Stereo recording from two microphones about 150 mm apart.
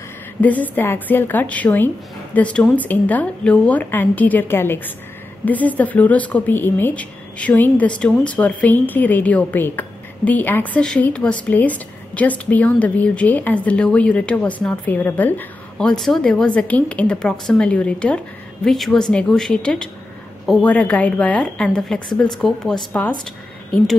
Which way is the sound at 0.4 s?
10° left (ahead or behind).